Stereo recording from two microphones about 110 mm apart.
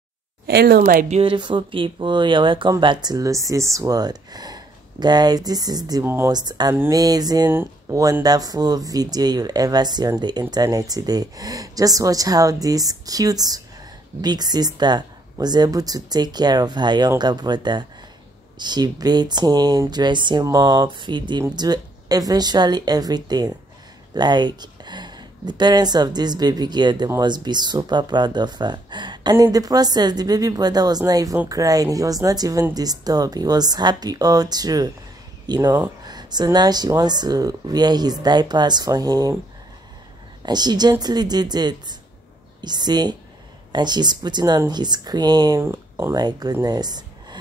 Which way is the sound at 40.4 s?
40° right (ahead or behind).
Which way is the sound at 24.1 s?
40° right (ahead or behind).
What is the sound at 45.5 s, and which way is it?
Speech, 20° right (ahead or behind).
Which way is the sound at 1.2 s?
50° right (ahead or behind).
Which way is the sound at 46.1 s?
40° right (ahead or behind).